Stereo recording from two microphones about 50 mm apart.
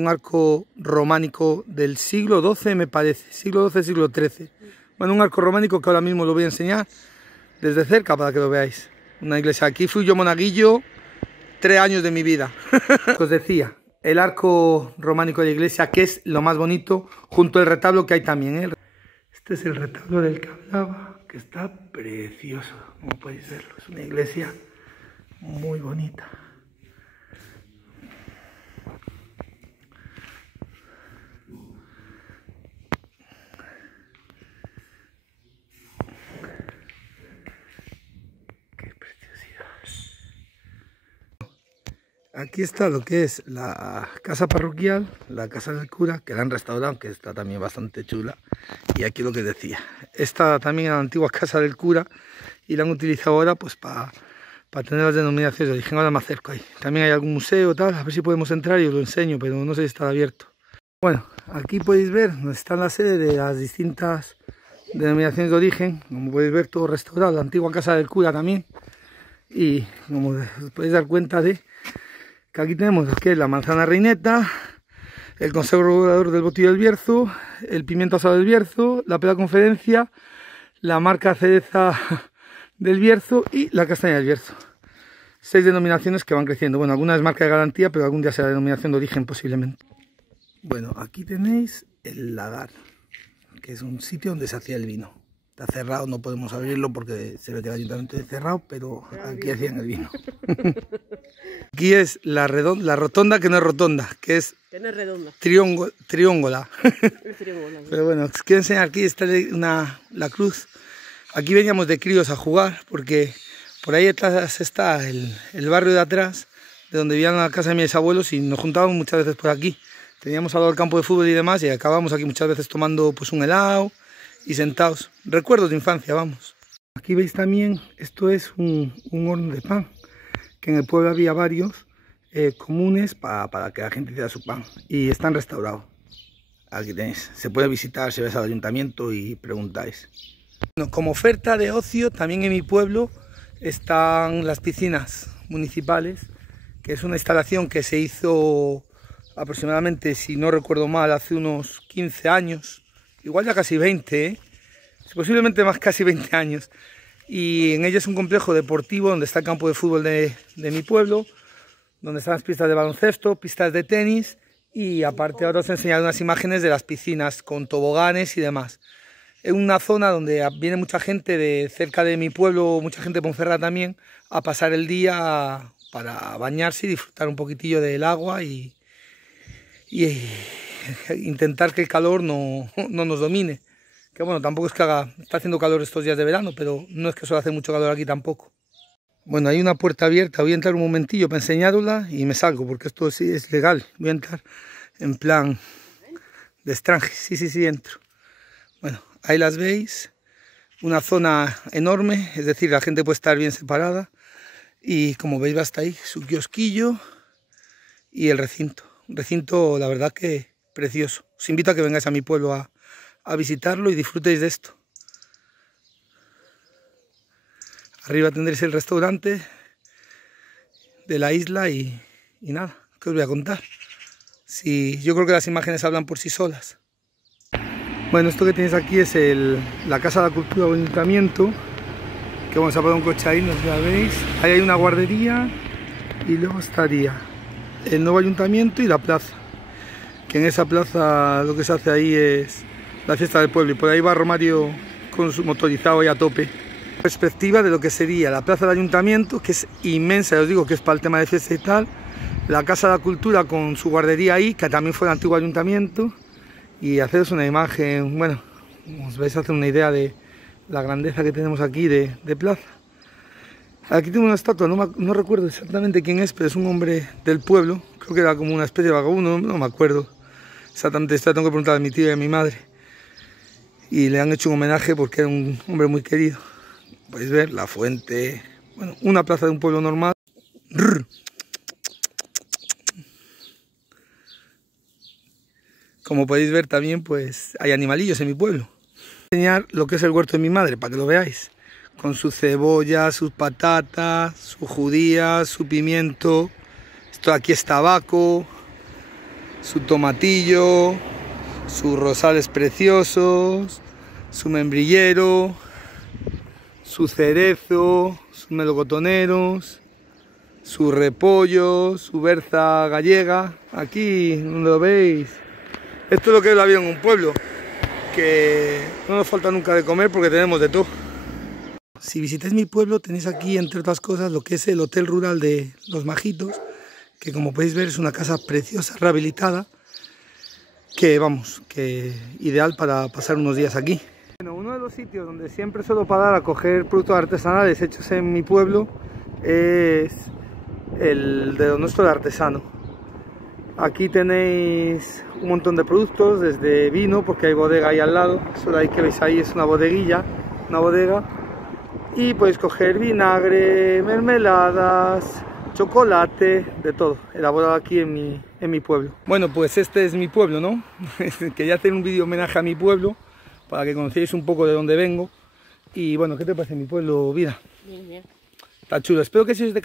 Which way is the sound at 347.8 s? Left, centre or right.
Centre.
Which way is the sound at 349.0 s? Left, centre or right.
Left.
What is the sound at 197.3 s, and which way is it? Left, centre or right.
Speech, left.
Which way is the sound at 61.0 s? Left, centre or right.
Left.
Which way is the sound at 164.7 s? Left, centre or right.
Left.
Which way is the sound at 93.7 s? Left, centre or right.
Centre.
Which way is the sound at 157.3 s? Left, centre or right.
Left.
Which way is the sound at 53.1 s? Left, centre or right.
Centre.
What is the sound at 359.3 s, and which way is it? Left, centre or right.
Speech, centre.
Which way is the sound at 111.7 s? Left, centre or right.
Left.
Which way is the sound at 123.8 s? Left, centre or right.
Centre.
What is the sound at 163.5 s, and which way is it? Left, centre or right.
Speech, centre.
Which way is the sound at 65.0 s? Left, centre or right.
Centre.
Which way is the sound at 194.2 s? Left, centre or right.
Left.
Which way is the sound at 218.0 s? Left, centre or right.
Centre.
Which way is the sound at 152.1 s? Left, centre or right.
Centre.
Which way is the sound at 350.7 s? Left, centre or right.
Left.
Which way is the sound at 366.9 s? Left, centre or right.
Left.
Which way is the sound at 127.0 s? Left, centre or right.
Left.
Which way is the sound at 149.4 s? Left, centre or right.
Left.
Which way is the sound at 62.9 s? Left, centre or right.
Left.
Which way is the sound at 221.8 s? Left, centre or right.
Left.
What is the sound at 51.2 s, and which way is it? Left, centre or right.
Speech, centre.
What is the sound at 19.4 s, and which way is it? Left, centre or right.
Speech, centre.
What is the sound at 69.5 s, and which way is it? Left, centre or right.
Speech, left.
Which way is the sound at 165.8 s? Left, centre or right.
Left.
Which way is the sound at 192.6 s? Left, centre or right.
Left.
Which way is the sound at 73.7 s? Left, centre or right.
Centre.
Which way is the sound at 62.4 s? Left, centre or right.
Left.